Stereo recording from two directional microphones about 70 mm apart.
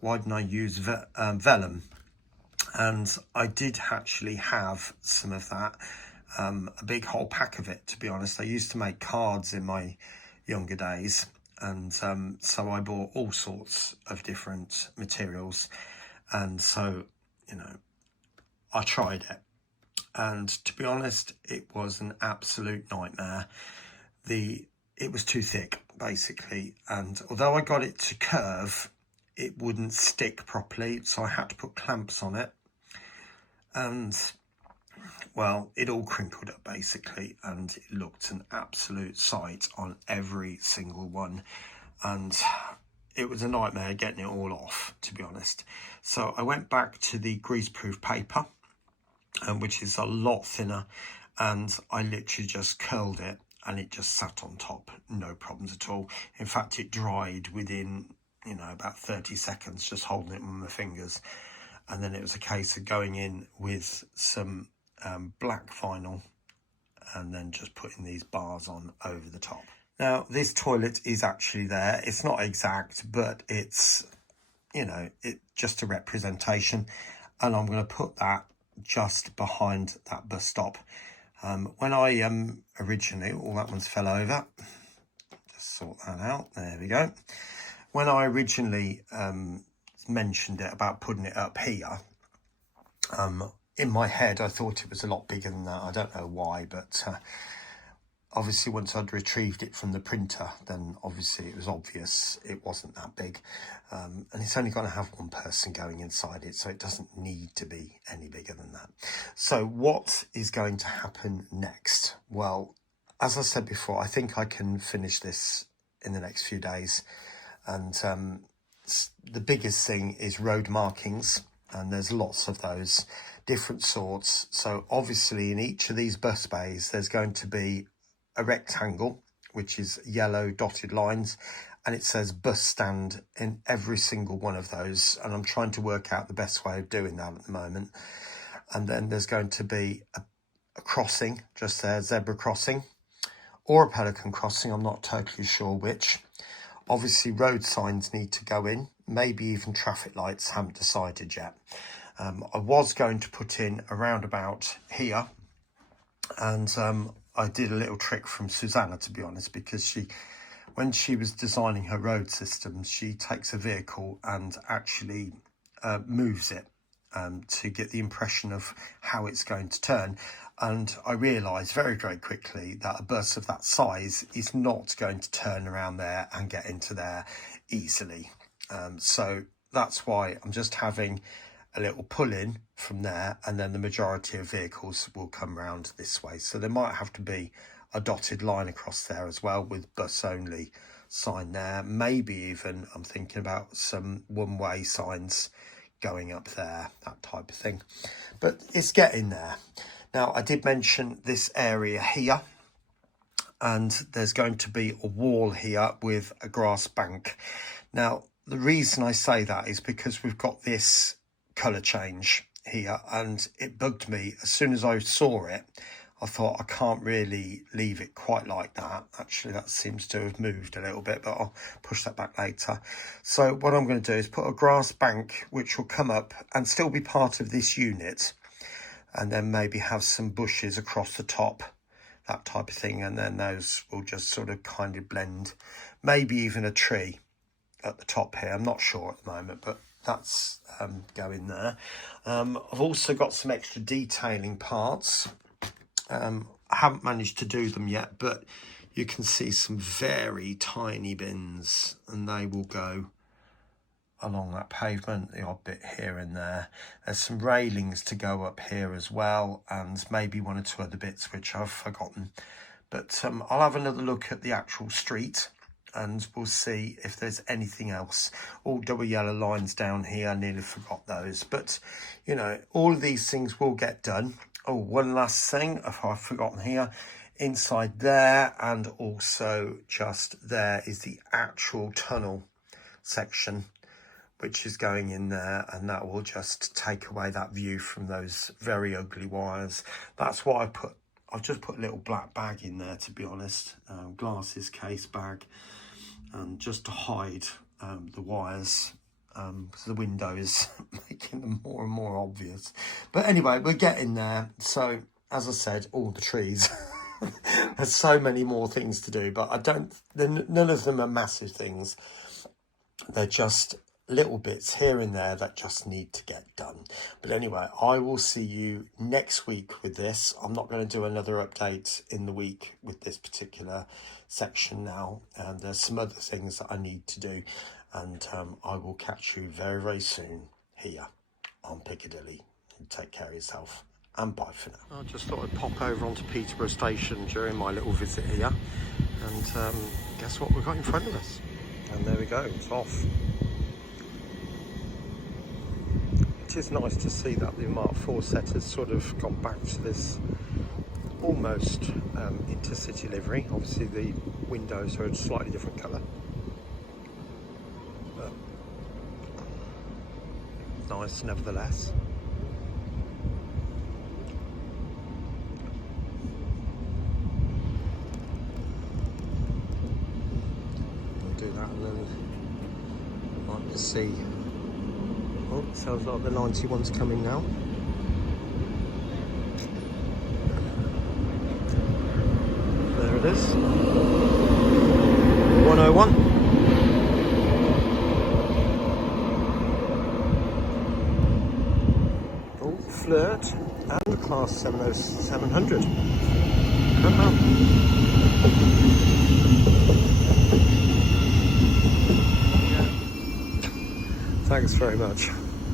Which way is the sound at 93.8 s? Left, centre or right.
Left.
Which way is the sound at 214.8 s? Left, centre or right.
Left.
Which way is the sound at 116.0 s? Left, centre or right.
Left.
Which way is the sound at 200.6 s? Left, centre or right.
Left.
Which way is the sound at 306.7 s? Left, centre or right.
Left.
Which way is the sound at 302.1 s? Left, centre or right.
Left.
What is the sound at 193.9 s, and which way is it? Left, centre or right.
Speech, left.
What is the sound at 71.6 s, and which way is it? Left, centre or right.
Speech, left.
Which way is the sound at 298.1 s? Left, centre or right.
Left.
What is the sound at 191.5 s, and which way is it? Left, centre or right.
Speech, left.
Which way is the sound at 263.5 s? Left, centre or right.
Left.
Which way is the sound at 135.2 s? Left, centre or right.
Left.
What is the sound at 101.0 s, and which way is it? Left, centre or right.
Speech, left.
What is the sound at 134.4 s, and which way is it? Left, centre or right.
Speech, left.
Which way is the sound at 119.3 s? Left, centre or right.
Left.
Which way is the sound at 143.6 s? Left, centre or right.
Left.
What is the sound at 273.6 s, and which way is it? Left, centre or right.
Speech, left.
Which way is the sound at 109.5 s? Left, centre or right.
Left.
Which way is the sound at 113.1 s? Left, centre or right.
Left.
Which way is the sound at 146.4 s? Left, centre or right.
Left.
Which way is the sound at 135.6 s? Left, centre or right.
Left.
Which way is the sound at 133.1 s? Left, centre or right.
Left.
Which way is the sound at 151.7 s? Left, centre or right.
Left.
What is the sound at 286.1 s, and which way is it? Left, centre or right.
Speech, left.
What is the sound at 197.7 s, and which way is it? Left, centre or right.
Speech, left.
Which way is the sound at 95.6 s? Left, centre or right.
Left.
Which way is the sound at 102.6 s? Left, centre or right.
Left.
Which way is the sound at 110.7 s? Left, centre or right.
Left.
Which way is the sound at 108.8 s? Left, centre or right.
Left.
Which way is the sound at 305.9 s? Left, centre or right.
Left.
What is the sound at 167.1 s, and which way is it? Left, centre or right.
Speech, left.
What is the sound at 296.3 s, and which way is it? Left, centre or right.
Speech, left.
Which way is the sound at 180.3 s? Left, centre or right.
Left.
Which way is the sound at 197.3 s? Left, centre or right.
Left.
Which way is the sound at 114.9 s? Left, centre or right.
Left.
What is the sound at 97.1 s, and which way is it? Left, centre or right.
Speech, left.